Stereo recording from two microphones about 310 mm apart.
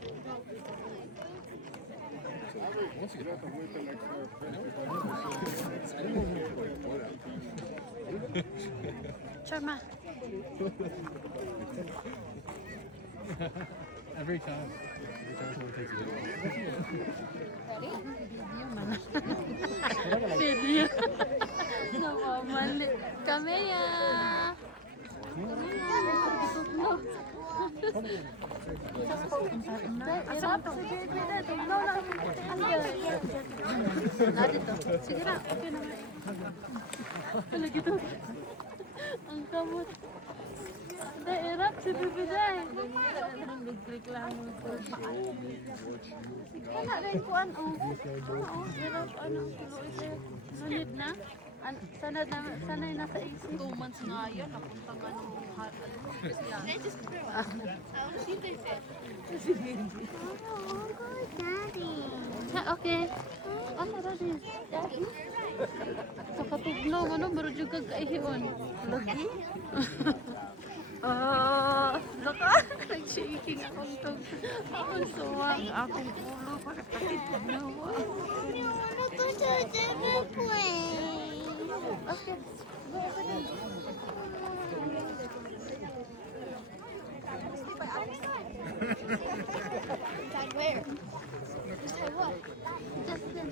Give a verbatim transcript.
Çöme. Every time. Every time someone takes a video. Video. Namamali. Kameya. Asal tu? No, no. Ada tu. Sige na. Okay naman. Kalau gitu. Ang kamot. Daerah si Bibi dai. Nag-click lang mo. Kana rin ko ano. Oh, hirap ano tuloy siya. Sunod na. An sanad na sanay na sa isip. Two months na yan. Napunta nga ng hot. I just grew up. I want to see this. Oh, good daddy. Okay. Ano daddy? Daddy? Sa katugnaw ano baro juga kaihion. Lagi? Ah, laka. Nag-shaking akong tog. Akong suwang. Akong ulo. Pakit nawa. I wanna go to a different place. Okay. Go over there. Dad, where? Just what? Just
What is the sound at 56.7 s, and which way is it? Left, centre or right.
Speech, right.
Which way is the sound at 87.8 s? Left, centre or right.
Centre.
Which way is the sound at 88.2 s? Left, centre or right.
Right.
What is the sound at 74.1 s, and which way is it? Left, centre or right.
Speech, centre.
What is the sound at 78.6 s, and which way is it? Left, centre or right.
A child's voice, left.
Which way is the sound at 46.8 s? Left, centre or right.
Centre.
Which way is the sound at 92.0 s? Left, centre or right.
Right.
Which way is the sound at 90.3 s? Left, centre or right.
Right.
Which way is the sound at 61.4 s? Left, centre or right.
Centre.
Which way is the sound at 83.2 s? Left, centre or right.
Right.